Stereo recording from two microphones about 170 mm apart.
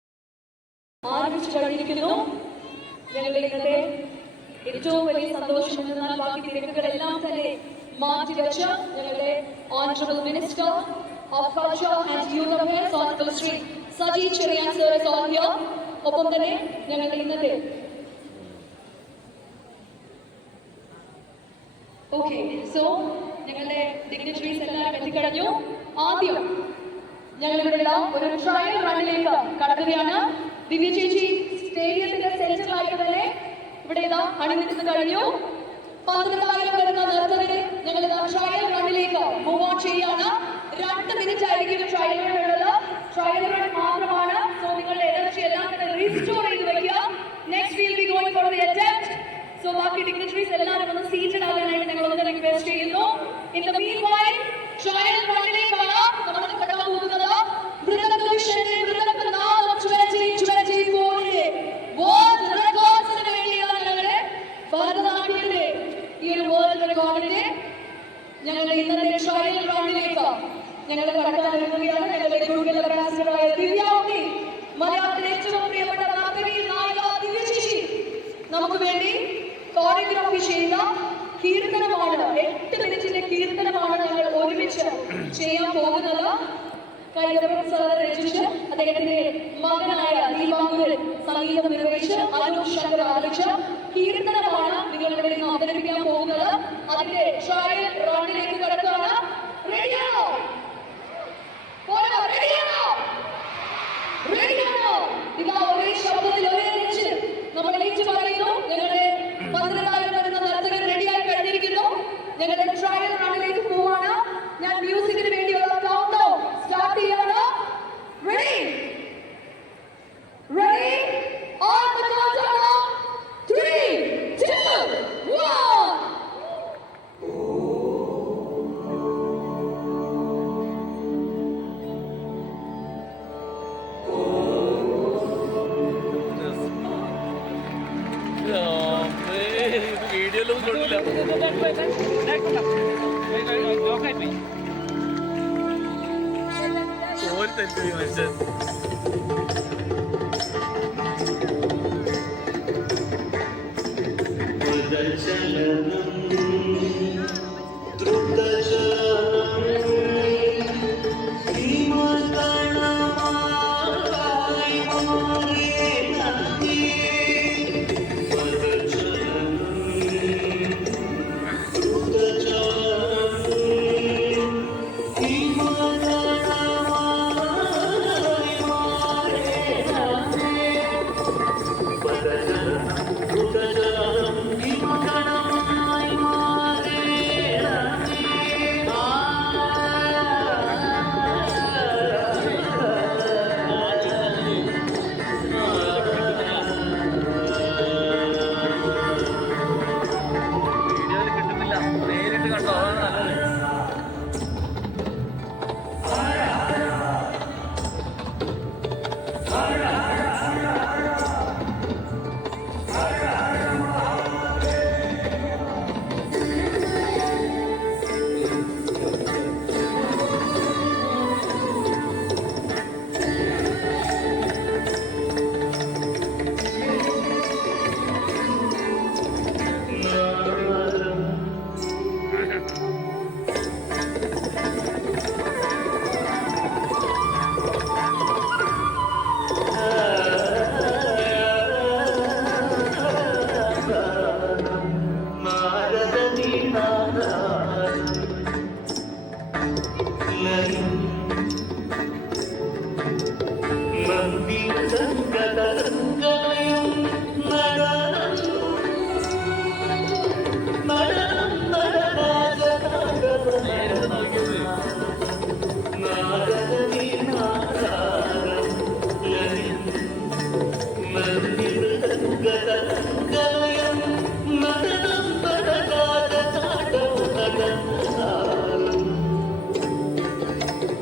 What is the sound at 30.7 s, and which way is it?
A woman's voice, 10° left (ahead or behind).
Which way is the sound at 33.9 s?
5° left (ahead or behind).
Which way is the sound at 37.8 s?
30° right (ahead or behind).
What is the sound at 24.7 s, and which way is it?
A woman's voice, 35° right (ahead or behind).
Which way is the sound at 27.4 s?
15° right (ahead or behind).